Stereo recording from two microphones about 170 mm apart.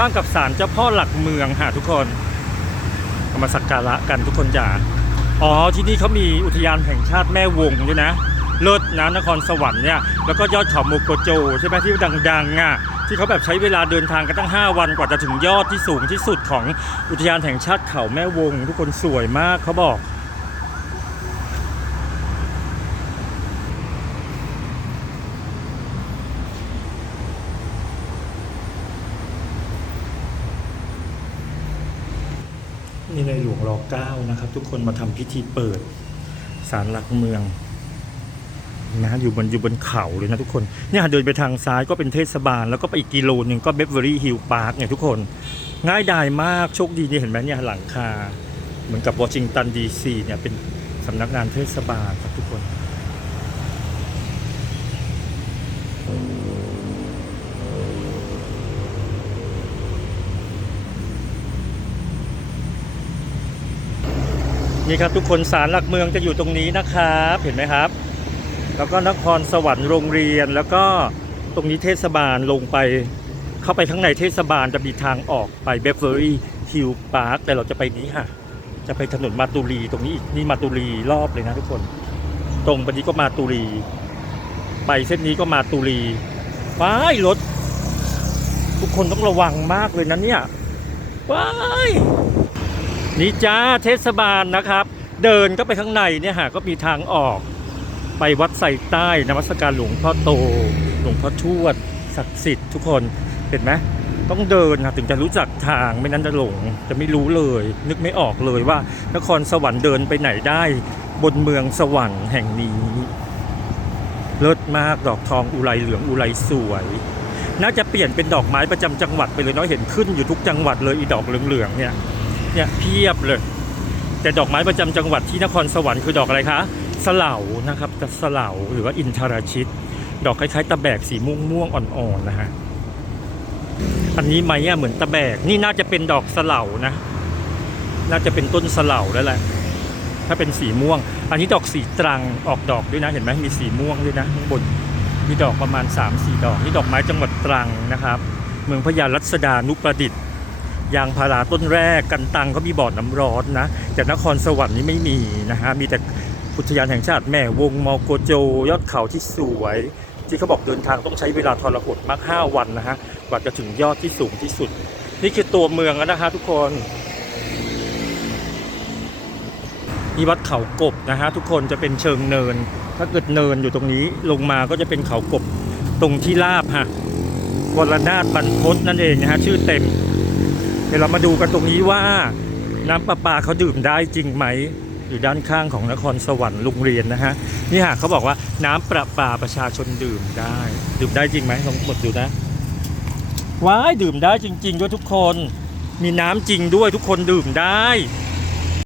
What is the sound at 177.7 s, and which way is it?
Speech, 15° right (ahead or behind).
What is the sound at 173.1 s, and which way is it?
Speech, 25° right (ahead or behind).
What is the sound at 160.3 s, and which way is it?
Speech, 15° right (ahead or behind).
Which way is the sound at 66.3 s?
5° right (ahead or behind).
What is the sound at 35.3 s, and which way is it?
Speech, centre (ahead or behind).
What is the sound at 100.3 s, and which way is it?
Speech, 70° right (ahead or behind).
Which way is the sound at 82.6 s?
5° left (ahead or behind).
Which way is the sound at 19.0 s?
15° right (ahead or behind).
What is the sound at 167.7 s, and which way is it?
Vehicle, 80° left.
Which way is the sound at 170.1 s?
Centre (ahead or behind).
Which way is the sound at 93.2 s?
5° right (ahead or behind).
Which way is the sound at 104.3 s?
25° right (ahead or behind).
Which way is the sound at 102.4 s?
5° left (ahead or behind).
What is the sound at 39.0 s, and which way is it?
Speech, 20° right (ahead or behind).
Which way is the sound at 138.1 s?
5° left (ahead or behind).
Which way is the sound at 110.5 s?
15° right (ahead or behind).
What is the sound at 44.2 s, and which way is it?
A man's voice, 10° right (ahead or behind).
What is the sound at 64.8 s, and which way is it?
Speech, centre (ahead or behind).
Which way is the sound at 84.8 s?
5° left (ahead or behind).